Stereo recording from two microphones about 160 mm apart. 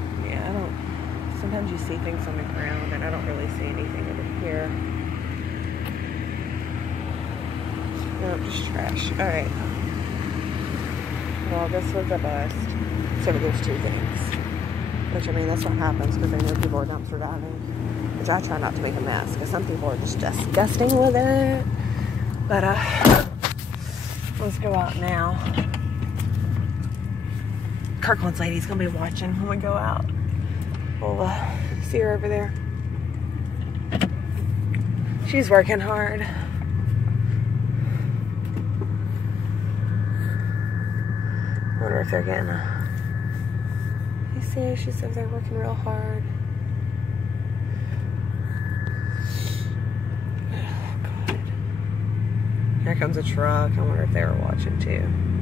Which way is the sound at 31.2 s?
5° right (ahead or behind).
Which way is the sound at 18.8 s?
30° right (ahead or behind).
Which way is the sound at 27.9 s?
Centre (ahead or behind).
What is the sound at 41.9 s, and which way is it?
Speech, 20° right (ahead or behind).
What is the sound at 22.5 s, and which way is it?
Speech, centre (ahead or behind).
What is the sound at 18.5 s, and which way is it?
Speech, 20° right (ahead or behind).